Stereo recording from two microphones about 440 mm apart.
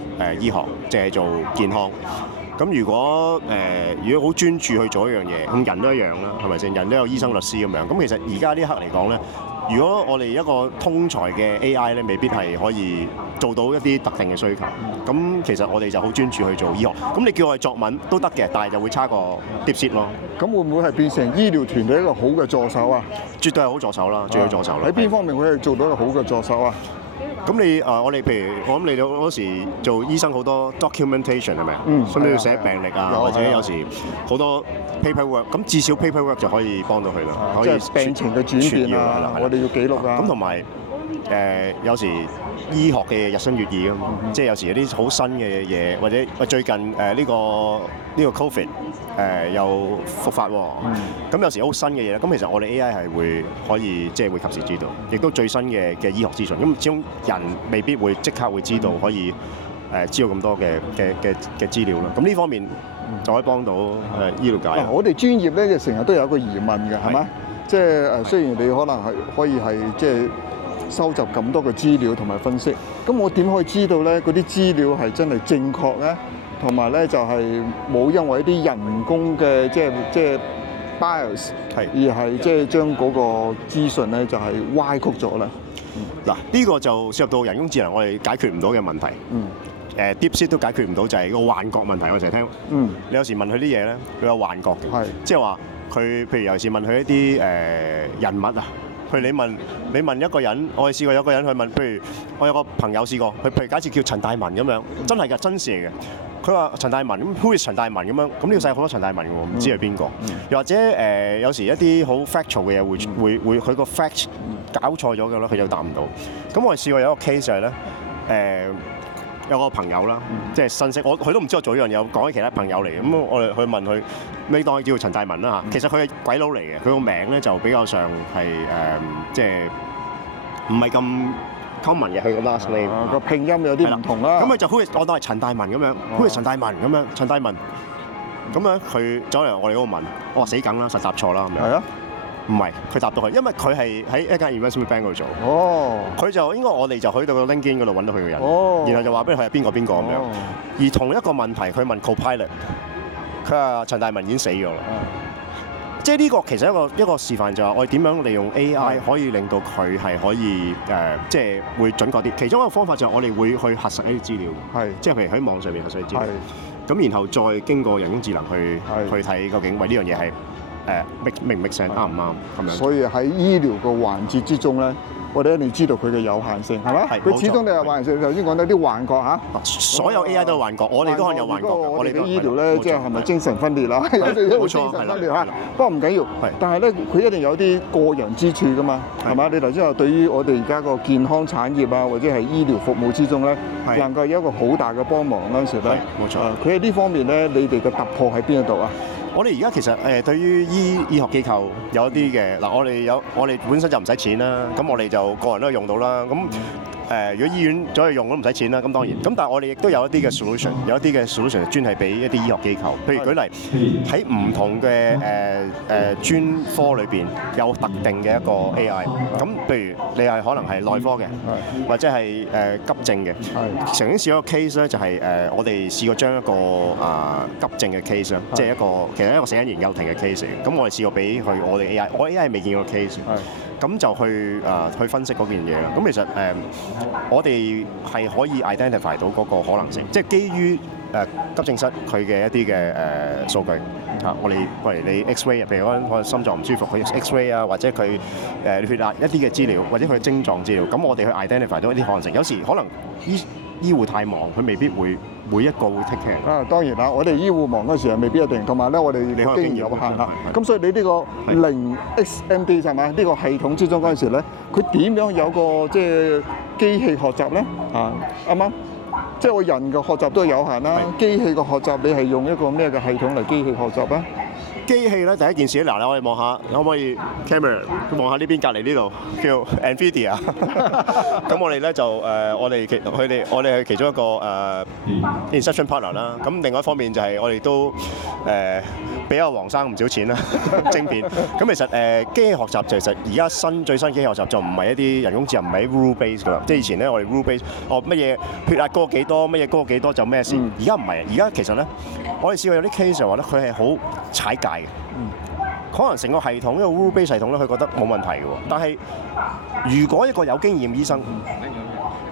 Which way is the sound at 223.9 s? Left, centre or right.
Right.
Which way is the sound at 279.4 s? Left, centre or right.
Right.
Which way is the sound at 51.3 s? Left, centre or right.
Right.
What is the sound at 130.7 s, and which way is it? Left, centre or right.
Speech, right.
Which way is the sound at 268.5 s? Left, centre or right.
Centre.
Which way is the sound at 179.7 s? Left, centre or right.
Right.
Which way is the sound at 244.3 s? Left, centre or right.
Right.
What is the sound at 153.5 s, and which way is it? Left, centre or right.
Speech, right.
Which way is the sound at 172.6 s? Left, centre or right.
Centre.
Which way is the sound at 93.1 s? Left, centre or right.
Right.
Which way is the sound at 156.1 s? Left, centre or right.
Right.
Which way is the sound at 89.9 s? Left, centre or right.
Right.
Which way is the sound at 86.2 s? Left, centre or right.
Right.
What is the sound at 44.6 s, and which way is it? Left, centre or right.
A man's voice, right.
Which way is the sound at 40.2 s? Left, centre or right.
Right.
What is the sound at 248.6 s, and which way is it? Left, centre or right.
Speech, right.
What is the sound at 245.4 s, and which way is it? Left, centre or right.
Speech, right.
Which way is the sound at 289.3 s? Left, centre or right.
Right.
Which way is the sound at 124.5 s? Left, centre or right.
Right.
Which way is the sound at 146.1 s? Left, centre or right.
Right.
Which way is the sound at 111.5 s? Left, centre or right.
Right.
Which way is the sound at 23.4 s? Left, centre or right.
Right.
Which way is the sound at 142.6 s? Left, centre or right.
Right.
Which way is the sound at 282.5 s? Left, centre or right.
Right.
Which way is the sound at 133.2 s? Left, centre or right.
Left.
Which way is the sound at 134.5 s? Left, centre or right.
Right.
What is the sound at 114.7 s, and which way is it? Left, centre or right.
Speech, right.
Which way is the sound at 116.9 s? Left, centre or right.
Right.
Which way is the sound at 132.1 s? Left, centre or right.
Right.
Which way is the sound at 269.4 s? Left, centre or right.
Centre.